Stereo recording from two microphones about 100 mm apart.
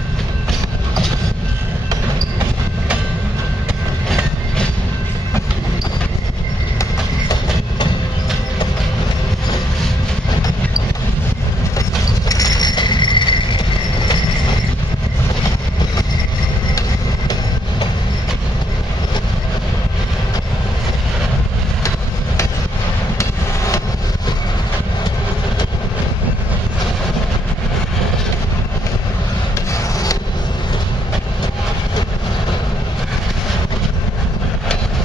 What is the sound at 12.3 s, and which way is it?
Train, 40° left (ahead or behind).